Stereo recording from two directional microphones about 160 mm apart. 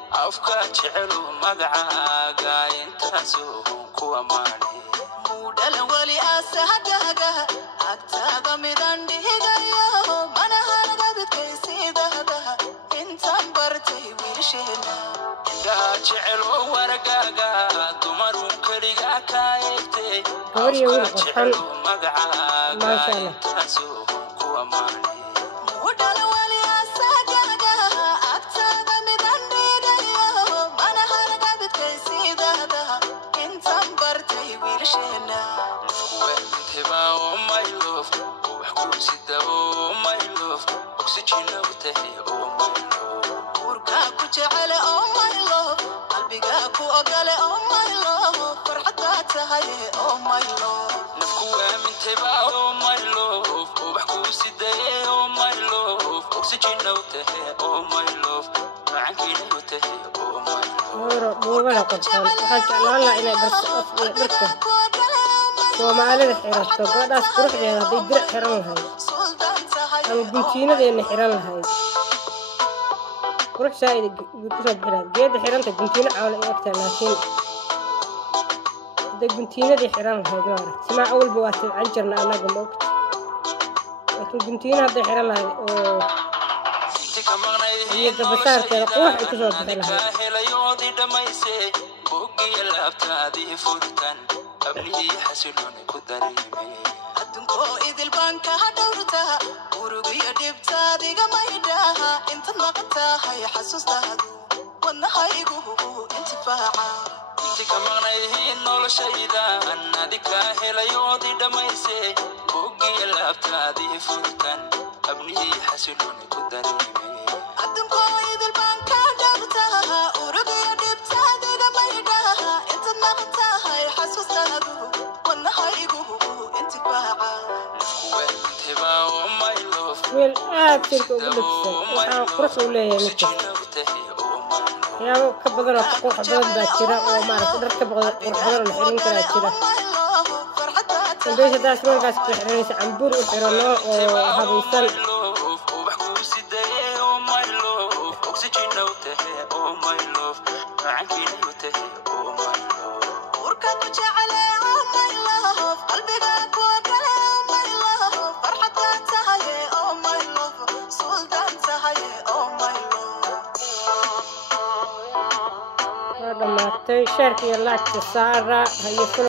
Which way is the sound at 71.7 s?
25° left (ahead or behind).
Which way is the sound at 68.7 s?
20° left (ahead or behind).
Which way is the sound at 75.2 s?
50° left (ahead or behind).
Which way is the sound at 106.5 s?
25° left (ahead or behind).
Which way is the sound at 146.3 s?
20° left (ahead or behind).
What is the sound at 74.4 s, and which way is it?
Speech, 25° left (ahead or behind).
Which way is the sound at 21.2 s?
25° left (ahead or behind).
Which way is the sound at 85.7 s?
25° left (ahead or behind).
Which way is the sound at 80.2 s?
25° left (ahead or behind).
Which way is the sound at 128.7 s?
25° left (ahead or behind).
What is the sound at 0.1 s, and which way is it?
Music, 20° left (ahead or behind).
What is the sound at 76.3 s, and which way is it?
Music, 25° left (ahead or behind).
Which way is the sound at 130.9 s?
20° left (ahead or behind).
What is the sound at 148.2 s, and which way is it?
Music, 20° left (ahead or behind).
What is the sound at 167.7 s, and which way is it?
Speech, 20° left (ahead or behind).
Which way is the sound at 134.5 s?
25° left (ahead or behind).